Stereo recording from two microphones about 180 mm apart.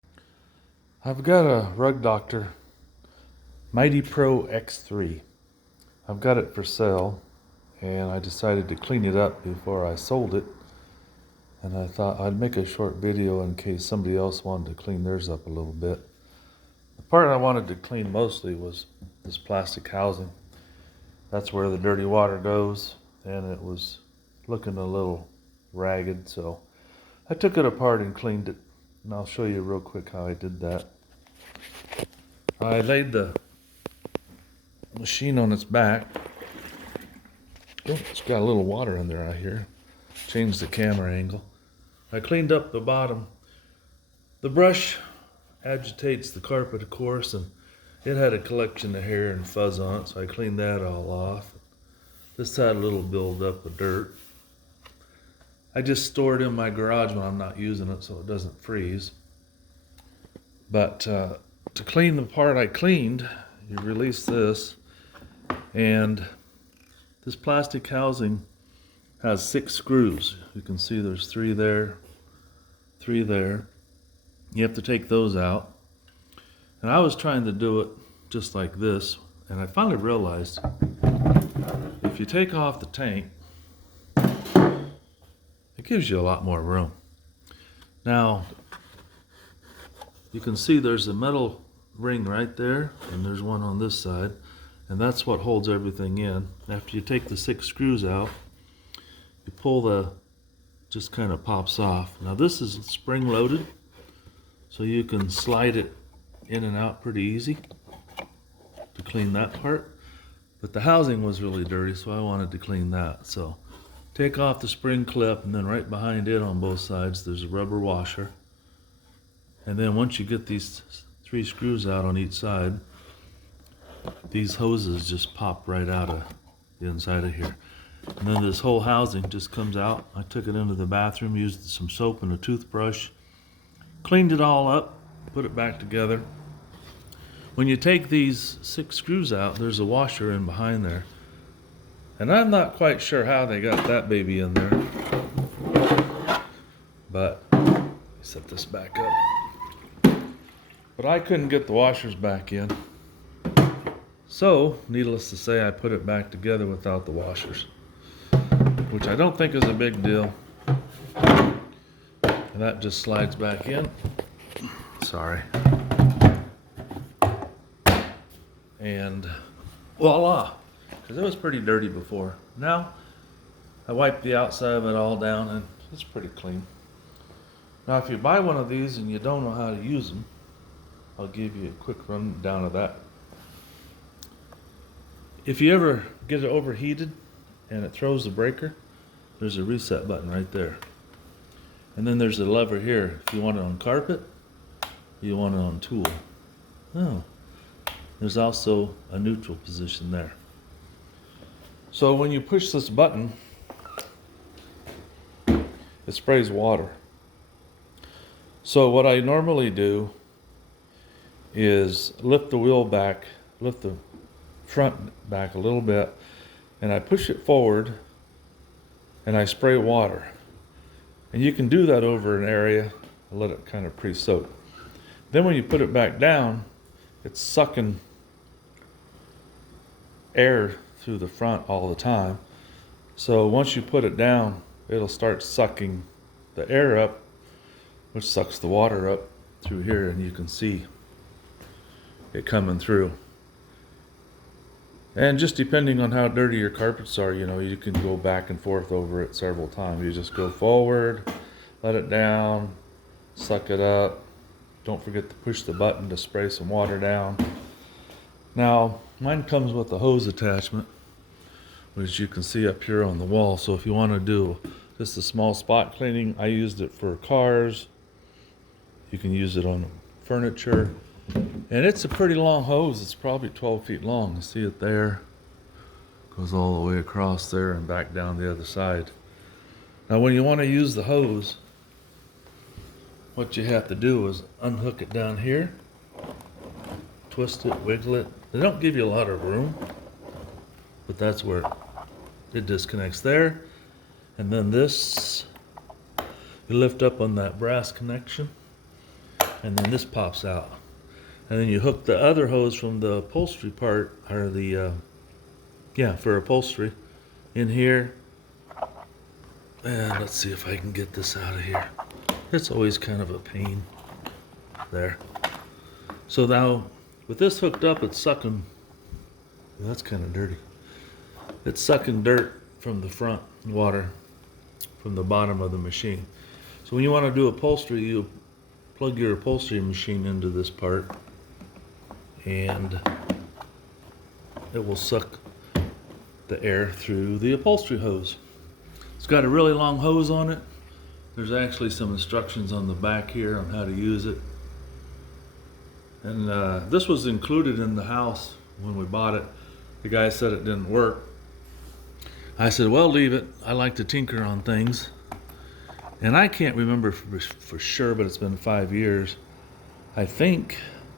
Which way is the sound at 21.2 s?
15° left (ahead or behind).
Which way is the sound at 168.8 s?
60° left (ahead or behind).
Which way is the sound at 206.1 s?
30° left (ahead or behind).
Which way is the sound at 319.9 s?
55° left (ahead or behind).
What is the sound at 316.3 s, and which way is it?
Speech, 60° left (ahead or behind).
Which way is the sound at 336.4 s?
55° left (ahead or behind).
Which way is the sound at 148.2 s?
60° left (ahead or behind).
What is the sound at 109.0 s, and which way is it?
Speech, 40° left (ahead or behind).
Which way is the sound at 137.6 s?
50° left (ahead or behind).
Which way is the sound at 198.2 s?
45° left (ahead or behind).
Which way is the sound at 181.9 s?
50° left (ahead or behind).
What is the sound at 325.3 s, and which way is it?
Speech, 45° left (ahead or behind).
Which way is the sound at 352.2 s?
55° left (ahead or behind).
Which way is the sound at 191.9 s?
40° left (ahead or behind).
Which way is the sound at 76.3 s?
40° left (ahead or behind).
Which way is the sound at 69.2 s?
40° left (ahead or behind).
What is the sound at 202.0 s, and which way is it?
Speech, 70° left (ahead or behind).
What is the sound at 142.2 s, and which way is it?
Speech, 55° left (ahead or behind).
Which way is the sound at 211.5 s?
35° left (ahead or behind).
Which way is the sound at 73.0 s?
40° left (ahead or behind).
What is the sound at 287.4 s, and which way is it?
Speech, 50° left (ahead or behind).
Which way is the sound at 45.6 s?
45° left (ahead or behind).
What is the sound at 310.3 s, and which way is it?
Speech, 55° left (ahead or behind).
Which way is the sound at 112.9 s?
55° left (ahead or behind).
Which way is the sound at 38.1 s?
30° left (ahead or behind).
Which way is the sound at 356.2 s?
60° left (ahead or behind).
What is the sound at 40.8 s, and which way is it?
Speech, 50° left (ahead or behind).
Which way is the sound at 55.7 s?
50° left (ahead or behind).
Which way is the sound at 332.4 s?
45° left (ahead or behind).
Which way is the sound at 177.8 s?
40° left (ahead or behind).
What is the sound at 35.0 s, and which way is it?
Speech, 35° left (ahead or behind).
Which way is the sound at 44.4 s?
45° left (ahead or behind).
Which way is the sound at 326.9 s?
50° left (ahead or behind).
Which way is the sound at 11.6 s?
30° left (ahead or behind).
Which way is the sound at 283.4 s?
60° left (ahead or behind).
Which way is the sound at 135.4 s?
50° left (ahead or behind).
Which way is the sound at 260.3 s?
45° left (ahead or behind).